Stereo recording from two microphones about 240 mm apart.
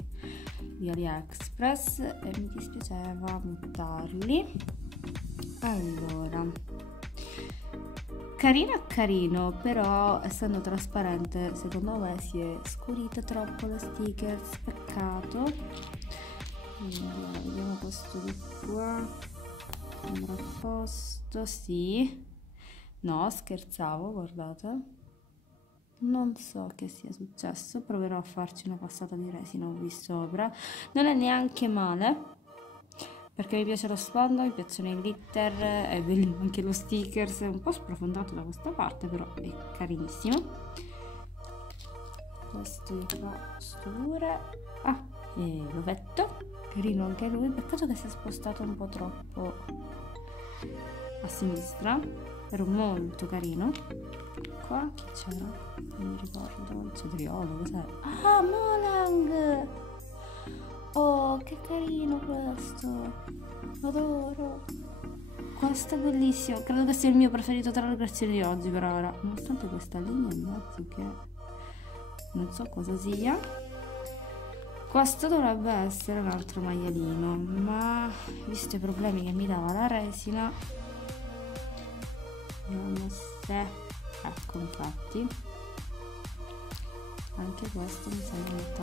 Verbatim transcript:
di AliExpress e mi dispiaceva buttarli. Allora, carino carino, però essendo trasparente secondo me si è scurita troppo la stickers, peccato. Quindi allora, vediamo questo di qua, sembra a posto, sì, no scherzavo, guardate, non so che sia successo, proverò a farci una passata di resina qui sopra. Non è neanche male, perché mi piace lo sfondo, mi piacciono i glitter, è bellino anche lo stickers, è un po' sprofondato da questa parte, però è carinissimo. Questo di qua pure, ah, e l'ovetto, carino anche lui, peccato che si è spostato un po' troppo a sinistra, però molto carino. Qua chi c'era? Non mi ricordo, il cetriolo, cos'è? Ah, Molang! Oh, che carino questo, adoro, questo è bellissimo, credo che sia il mio preferito tra le creazioni di oggi per ora, nonostante questa linea in mezzo che non so cosa sia. Questo dovrebbe essere un altro maialino, ma visto i problemi che mi dava la resina, vediamo se, ecco, infatti anche questo mi sembra molto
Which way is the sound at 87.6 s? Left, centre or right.
Centre.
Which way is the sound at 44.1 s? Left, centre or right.
Left.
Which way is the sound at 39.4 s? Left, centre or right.
Left.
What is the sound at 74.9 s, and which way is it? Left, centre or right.
A woman's voice, left.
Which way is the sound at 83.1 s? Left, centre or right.
Left.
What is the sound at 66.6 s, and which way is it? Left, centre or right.
A woman's voice, left.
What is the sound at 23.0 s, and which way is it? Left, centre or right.
A woman's voice, left.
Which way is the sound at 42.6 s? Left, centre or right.
Left.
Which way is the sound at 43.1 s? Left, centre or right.
Centre.